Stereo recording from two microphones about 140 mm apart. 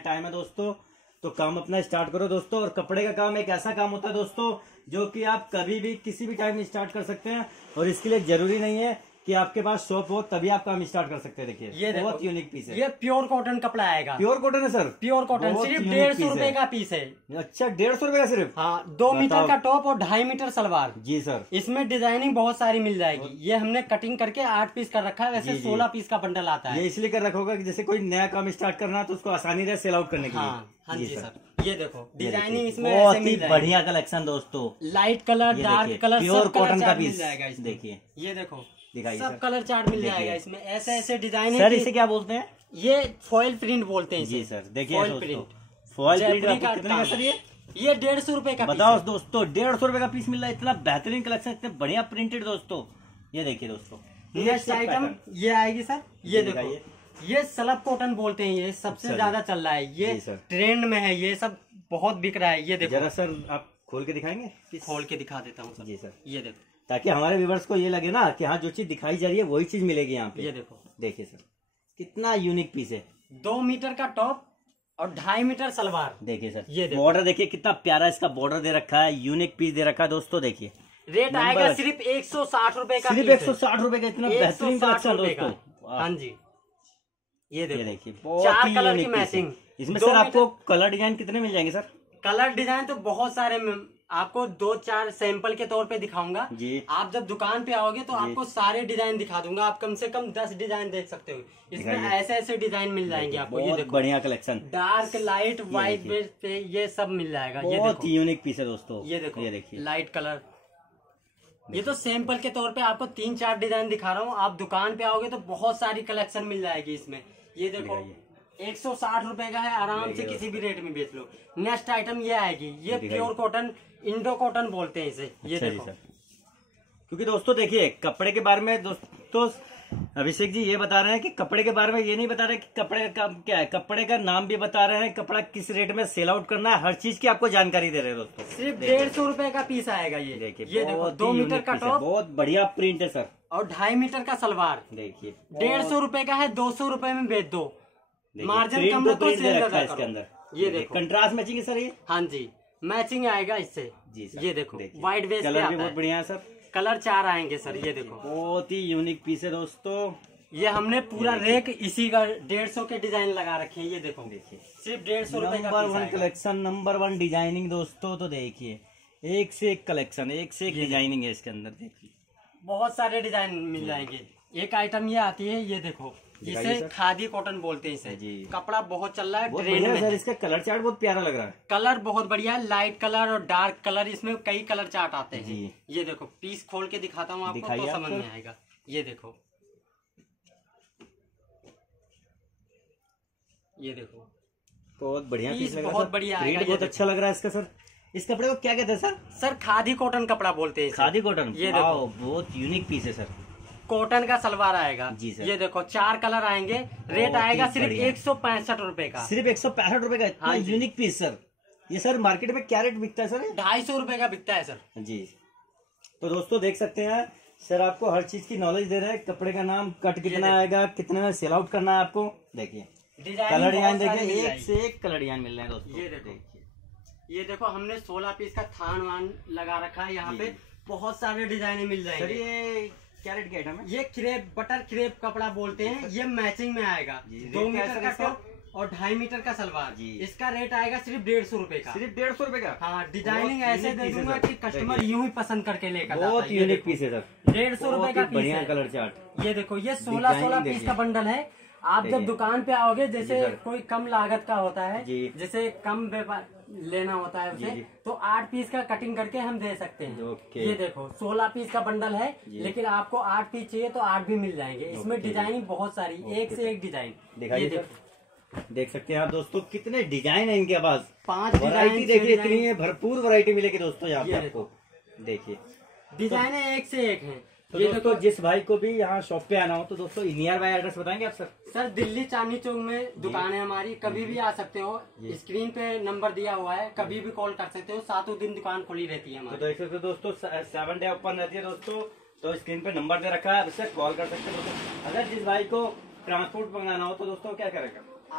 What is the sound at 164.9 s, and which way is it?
A man's voice, 15° left (ahead or behind).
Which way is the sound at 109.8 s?
25° right (ahead or behind).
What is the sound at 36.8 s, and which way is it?
A man's voice, 80° right.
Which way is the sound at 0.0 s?
60° left (ahead or behind).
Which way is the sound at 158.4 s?
35° left (ahead or behind).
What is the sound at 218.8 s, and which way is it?
Speech, 30° left (ahead or behind).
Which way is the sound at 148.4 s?
45° right (ahead or behind).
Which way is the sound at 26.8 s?
20° left (ahead or behind).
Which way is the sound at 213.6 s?
50° right (ahead or behind).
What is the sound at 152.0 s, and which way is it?
Speech, 40° right (ahead or behind).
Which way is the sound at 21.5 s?
35° right (ahead or behind).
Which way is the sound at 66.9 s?
40° left (ahead or behind).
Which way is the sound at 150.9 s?
50° left (ahead or behind).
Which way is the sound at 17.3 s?
45° left (ahead or behind).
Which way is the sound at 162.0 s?
15° left (ahead or behind).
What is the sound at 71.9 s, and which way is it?
Speech, 45° left (ahead or behind).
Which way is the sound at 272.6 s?
45° left (ahead or behind).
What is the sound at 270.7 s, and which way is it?
Speech, 60° left (ahead or behind).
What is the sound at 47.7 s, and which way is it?
A man's voice, 50° right (ahead or behind).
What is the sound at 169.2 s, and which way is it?
A man's voice, 40° left (ahead or behind).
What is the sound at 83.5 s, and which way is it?
Speech, 35° left (ahead or behind).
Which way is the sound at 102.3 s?
35° right (ahead or behind).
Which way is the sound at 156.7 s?
10° right (ahead or behind).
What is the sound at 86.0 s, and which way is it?
Speech, 10° right (ahead or behind).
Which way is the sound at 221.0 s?
45° left (ahead or behind).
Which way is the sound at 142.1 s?
65° left (ahead or behind).